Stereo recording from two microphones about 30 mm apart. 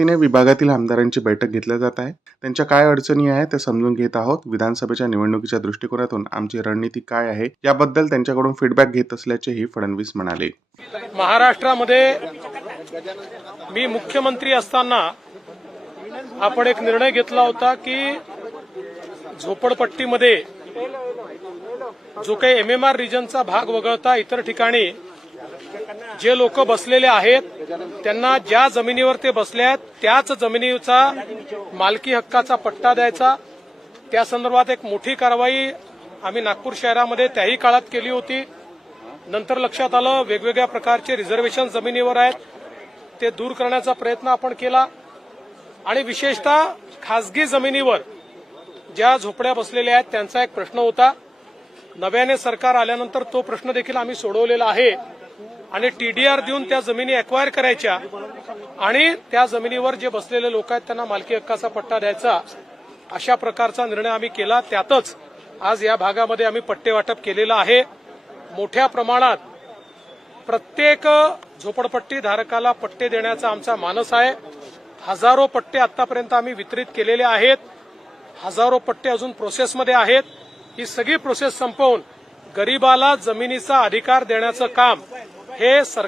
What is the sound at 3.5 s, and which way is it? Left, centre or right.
Speech, centre.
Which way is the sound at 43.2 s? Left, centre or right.
Centre.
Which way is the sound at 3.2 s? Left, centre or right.
Right.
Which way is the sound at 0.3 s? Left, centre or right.
Right.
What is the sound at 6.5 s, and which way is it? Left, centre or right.
Speech, centre.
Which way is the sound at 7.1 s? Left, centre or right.
Right.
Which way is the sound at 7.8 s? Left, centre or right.
Centre.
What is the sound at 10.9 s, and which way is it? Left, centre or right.
A man's voice, centre.